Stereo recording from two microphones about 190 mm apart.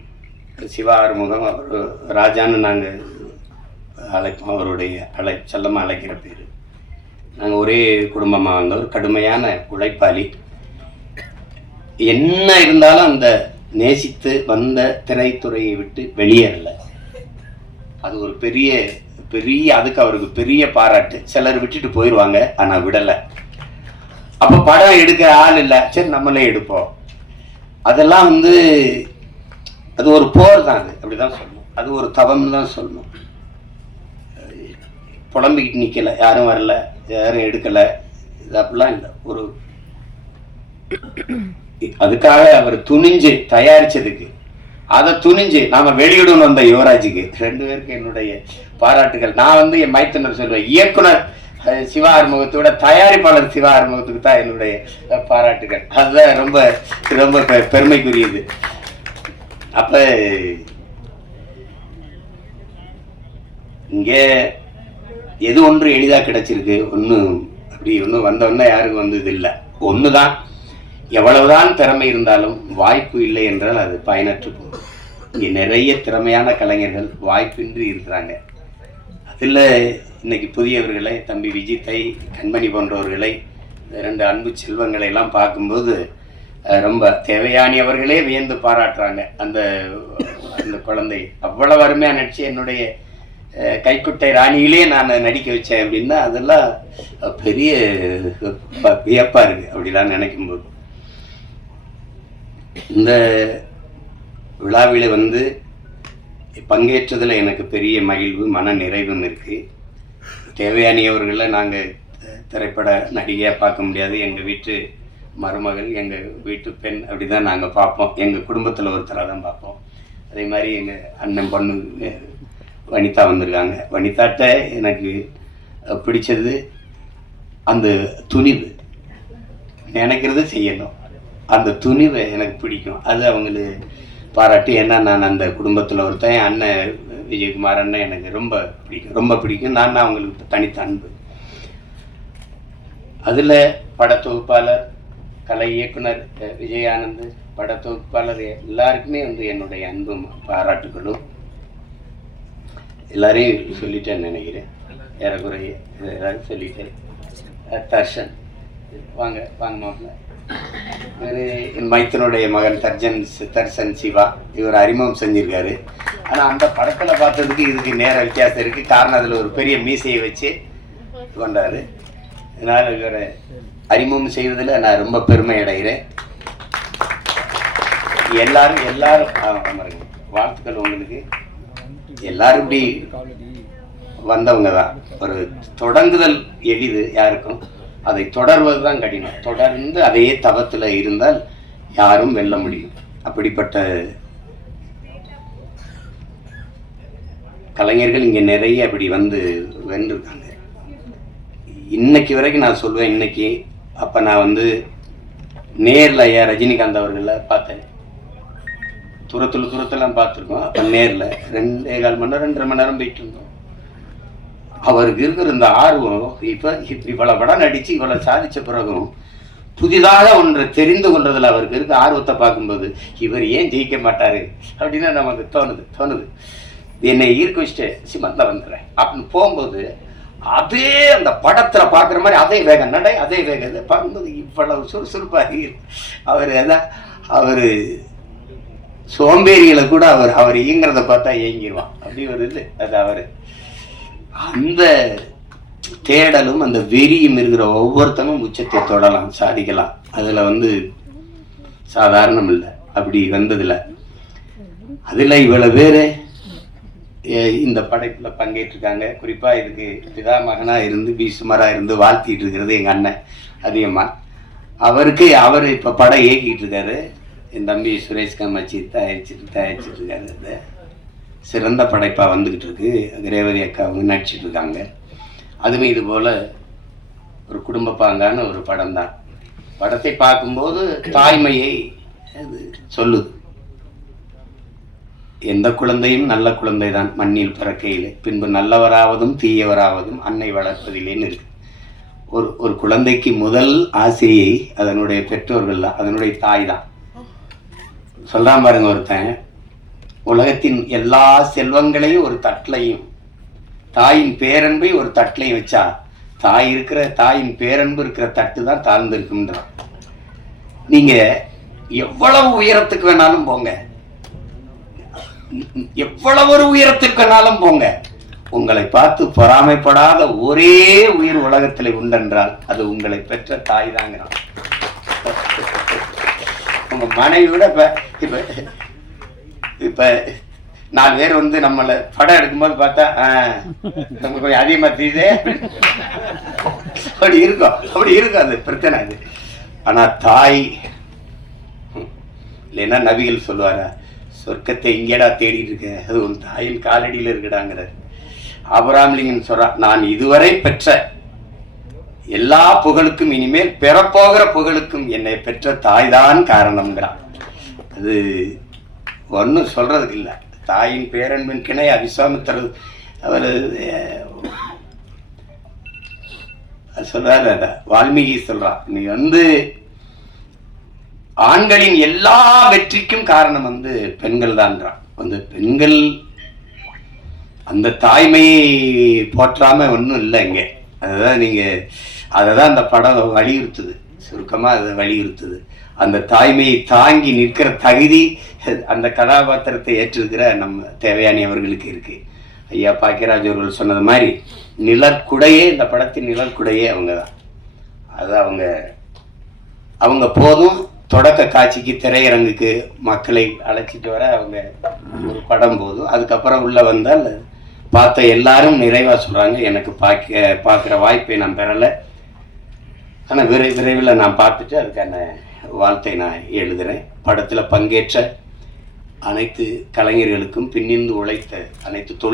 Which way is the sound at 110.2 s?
60° left (ahead or behind).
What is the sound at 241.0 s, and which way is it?
Speech, 25° right (ahead or behind).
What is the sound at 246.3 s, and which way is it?
Speech, 25° right (ahead or behind).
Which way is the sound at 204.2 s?
60° left (ahead or behind).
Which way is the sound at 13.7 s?
25° right (ahead or behind).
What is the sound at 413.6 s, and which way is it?
Speech, 25° right (ahead or behind).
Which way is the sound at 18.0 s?
25° right (ahead or behind).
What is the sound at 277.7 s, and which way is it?
Speech, 25° right (ahead or behind).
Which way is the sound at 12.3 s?
25° right (ahead or behind).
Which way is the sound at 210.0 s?
25° right (ahead or behind).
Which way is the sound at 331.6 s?
25° right (ahead or behind).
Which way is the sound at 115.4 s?
25° right (ahead or behind).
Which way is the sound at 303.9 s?
25° right (ahead or behind).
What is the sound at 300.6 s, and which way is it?
A man's voice, 25° right (ahead or behind).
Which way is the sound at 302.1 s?
25° right (ahead or behind).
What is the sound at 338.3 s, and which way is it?
A man's voice, 25° right (ahead or behind).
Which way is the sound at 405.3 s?
25° right (ahead or behind).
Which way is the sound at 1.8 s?
25° right (ahead or behind).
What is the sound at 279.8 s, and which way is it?
Speech, 55° left (ahead or behind).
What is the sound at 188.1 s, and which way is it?
A man's voice, 25° right (ahead or behind).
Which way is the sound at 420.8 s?
25° right (ahead or behind).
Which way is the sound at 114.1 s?
60° left (ahead or behind).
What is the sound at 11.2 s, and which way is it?
Vehicle, 60° right (ahead or behind).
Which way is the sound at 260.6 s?
25° right (ahead or behind).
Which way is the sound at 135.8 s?
25° right (ahead or behind).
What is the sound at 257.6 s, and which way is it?
Speech, 25° right (ahead or behind).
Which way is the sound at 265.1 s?
25° right (ahead or behind).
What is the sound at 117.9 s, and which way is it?
Speech, 25° right (ahead or behind).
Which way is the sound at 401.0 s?
25° right (ahead or behind).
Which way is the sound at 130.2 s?
25° right (ahead or behind).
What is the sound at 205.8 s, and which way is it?
A man's voice, 25° right (ahead or behind).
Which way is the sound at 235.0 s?
25° right (ahead or behind).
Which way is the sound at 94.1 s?
25° right (ahead or behind).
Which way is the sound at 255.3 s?
25° right (ahead or behind).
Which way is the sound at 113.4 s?
25° right (ahead or behind).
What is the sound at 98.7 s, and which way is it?
Speech, 55° right (ahead or behind).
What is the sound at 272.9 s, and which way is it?
Speech, 25° right (ahead or behind).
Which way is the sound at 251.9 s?
25° right (ahead or behind).